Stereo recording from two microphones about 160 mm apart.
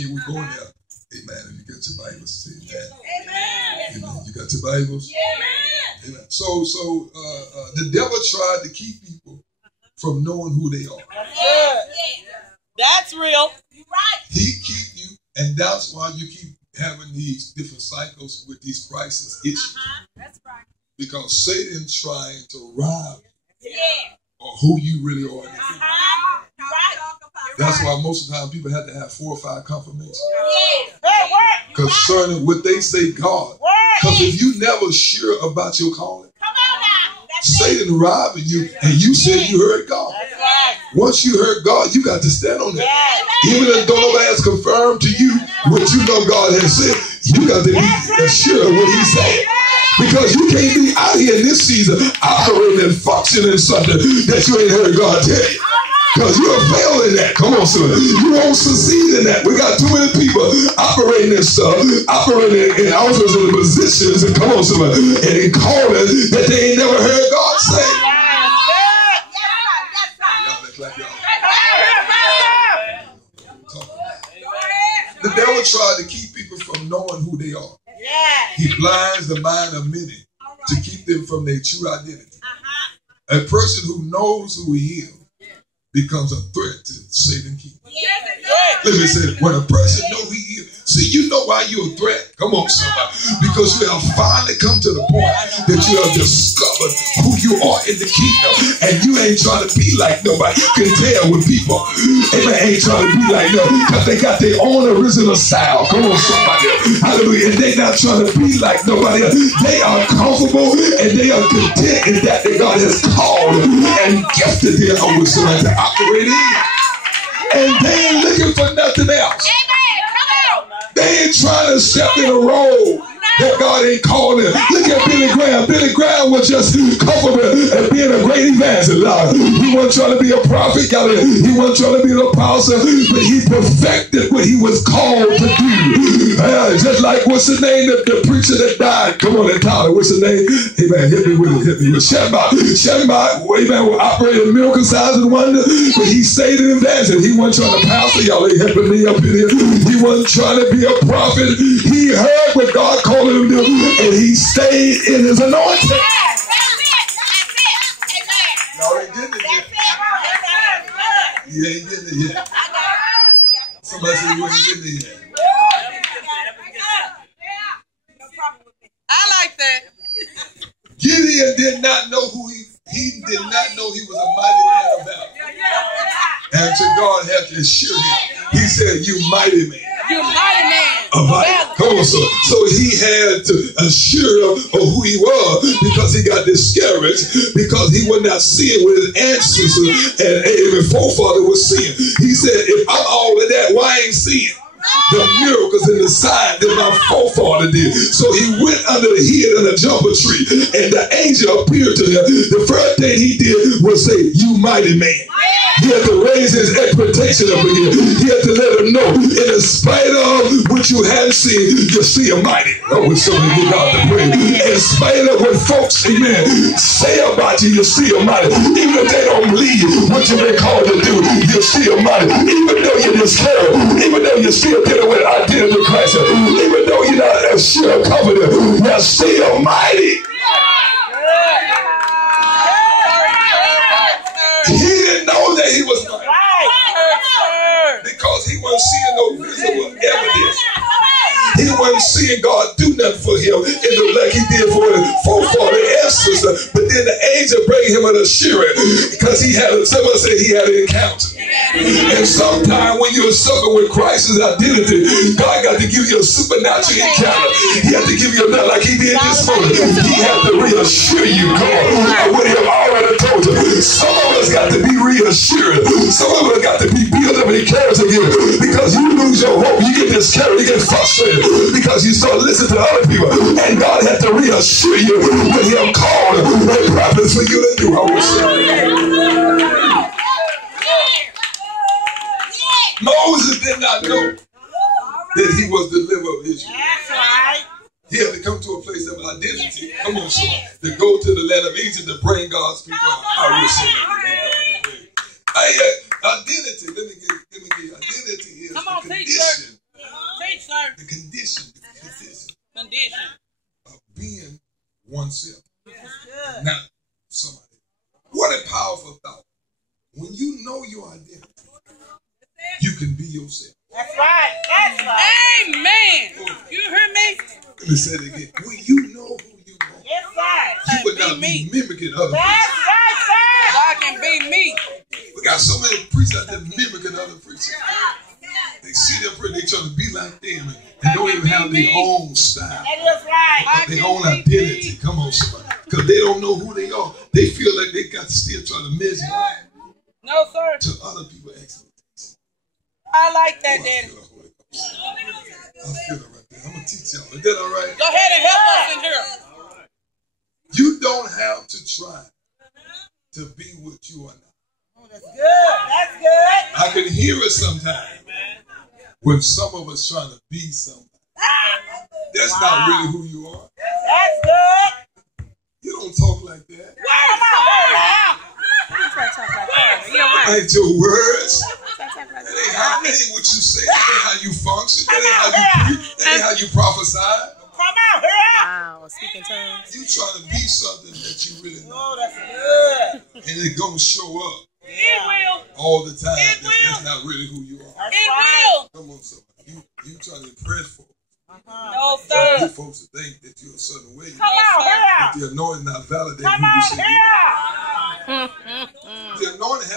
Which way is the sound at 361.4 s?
65° right (ahead or behind).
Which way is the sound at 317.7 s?
45° right (ahead or behind).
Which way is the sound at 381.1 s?
Centre (ahead or behind).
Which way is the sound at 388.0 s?
55° right (ahead or behind).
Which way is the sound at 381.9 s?
50° left (ahead or behind).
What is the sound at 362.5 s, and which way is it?
Speech, 45° left (ahead or behind).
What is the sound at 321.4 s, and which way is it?
Speech, 70° right (ahead or behind).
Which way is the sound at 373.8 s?
30° left (ahead or behind).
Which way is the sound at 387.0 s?
20° right (ahead or behind).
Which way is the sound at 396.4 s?
40° left (ahead or behind).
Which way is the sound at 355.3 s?
60° left (ahead or behind).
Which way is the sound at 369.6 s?
40° right (ahead or behind).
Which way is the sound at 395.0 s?
55° left (ahead or behind).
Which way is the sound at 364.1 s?
35° left (ahead or behind).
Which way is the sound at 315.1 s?
70° right (ahead or behind).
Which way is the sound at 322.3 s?
35° left (ahead or behind).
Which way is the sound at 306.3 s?
50° left (ahead or behind).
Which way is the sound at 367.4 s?
40° left (ahead or behind).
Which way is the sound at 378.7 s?
Centre (ahead or behind).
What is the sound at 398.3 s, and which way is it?
Speech, 10° right (ahead or behind).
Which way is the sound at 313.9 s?
45° left (ahead or behind).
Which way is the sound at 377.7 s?
50° left (ahead or behind).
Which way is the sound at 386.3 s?
45° right (ahead or behind).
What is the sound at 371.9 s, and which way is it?
Chuckle, 5° left (ahead or behind).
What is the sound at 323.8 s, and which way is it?
Clapping, 75° right (ahead or behind).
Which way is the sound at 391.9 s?
70° right (ahead or behind).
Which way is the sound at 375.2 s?
50° left (ahead or behind).